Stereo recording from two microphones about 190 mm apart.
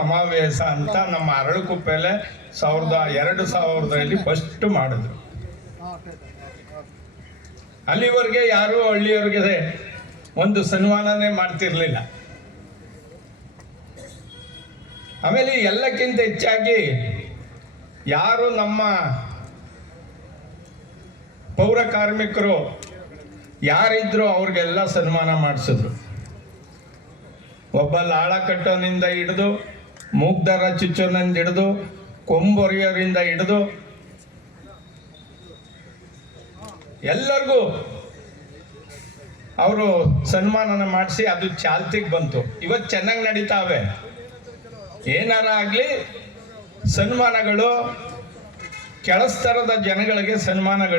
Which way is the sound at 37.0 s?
65° right (ahead or behind).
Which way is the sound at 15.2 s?
65° right (ahead or behind).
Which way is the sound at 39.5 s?
65° right (ahead or behind).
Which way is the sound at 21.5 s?
65° right (ahead or behind).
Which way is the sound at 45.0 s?
60° right (ahead or behind).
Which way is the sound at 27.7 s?
60° right (ahead or behind).